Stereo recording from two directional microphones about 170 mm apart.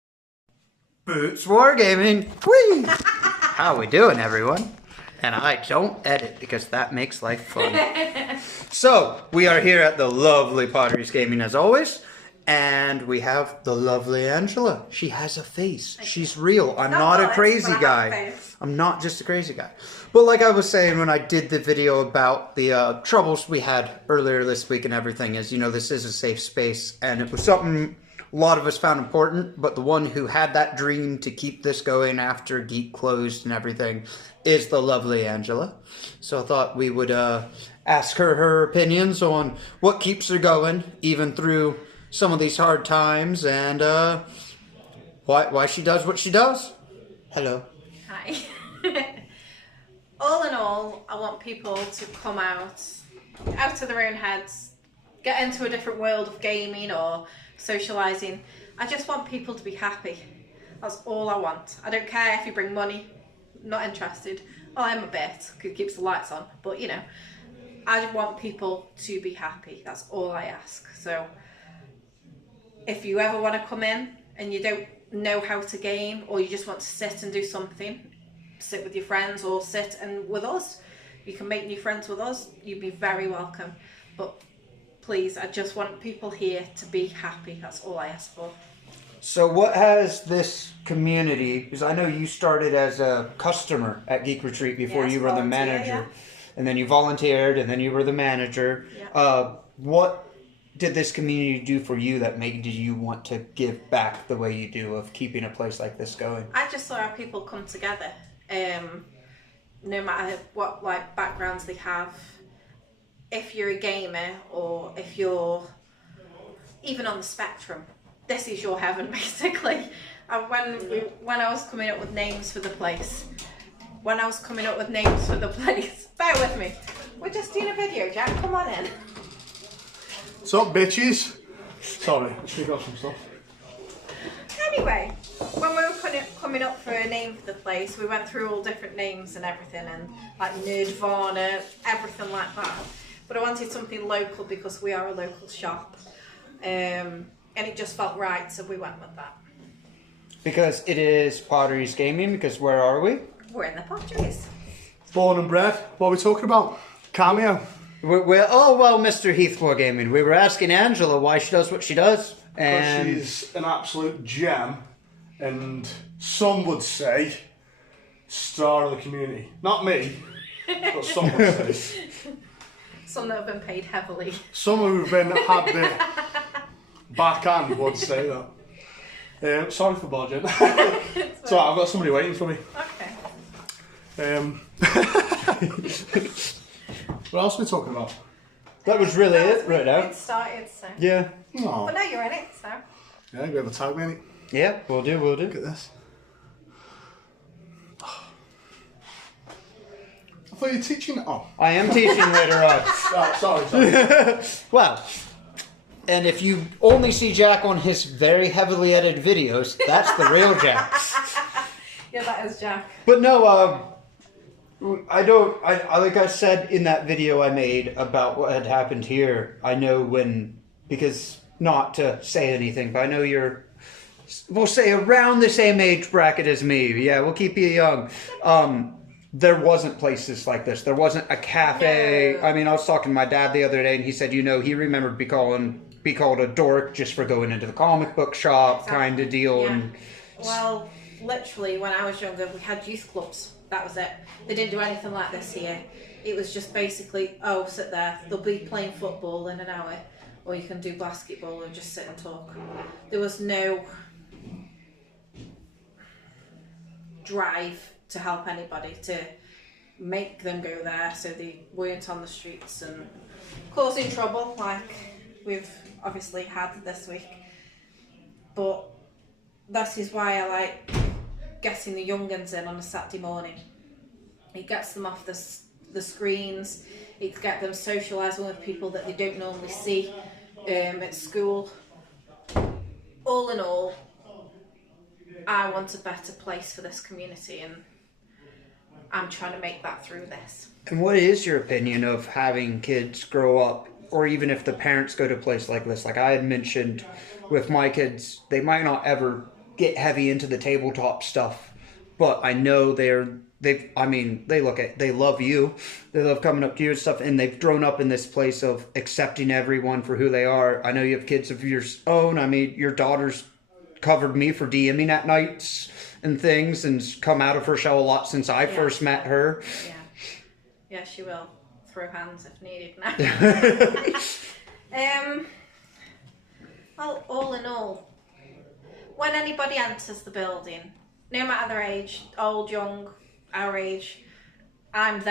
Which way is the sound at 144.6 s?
Centre (ahead or behind).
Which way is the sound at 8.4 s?
20° left (ahead or behind).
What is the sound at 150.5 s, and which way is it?
A man's voice, 45° left (ahead or behind).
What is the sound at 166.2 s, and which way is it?
Speech, 10° right (ahead or behind).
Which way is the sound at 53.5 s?
5° right (ahead or behind).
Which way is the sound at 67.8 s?
5° right (ahead or behind).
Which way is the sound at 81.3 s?
5° right (ahead or behind).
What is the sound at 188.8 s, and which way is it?
A man's voice, 50° left (ahead or behind).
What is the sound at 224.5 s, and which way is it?
Speech, 60° left (ahead or behind).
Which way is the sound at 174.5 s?
10° right (ahead or behind).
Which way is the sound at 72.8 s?
5° right (ahead or behind).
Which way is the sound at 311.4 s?
65° left (ahead or behind).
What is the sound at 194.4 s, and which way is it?
Speech, 60° left (ahead or behind).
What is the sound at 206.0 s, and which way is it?
Speech, 50° left (ahead or behind).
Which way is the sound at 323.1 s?
60° left (ahead or behind).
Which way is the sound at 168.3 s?
10° right (ahead or behind).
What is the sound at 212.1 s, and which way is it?
Speech, 10° left (ahead or behind).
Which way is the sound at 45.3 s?
30° left (ahead or behind).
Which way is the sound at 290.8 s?
60° left (ahead or behind).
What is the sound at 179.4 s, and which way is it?
Speech, 10° right (ahead or behind).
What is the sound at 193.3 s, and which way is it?
Speech, 5° right (ahead or behind).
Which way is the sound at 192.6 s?
10° left (ahead or behind).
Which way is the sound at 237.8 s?
60° left (ahead or behind).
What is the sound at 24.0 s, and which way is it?
Speech, 20° left (ahead or behind).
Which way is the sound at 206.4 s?
35° left (ahead or behind).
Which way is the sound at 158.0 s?
55° left (ahead or behind).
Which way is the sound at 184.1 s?
10° right (ahead or behind).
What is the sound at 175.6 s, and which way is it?
Speech, 15° left (ahead or behind).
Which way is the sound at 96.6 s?
40° left (ahead or behind).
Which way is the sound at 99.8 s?
40° left (ahead or behind).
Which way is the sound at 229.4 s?
55° left (ahead or behind).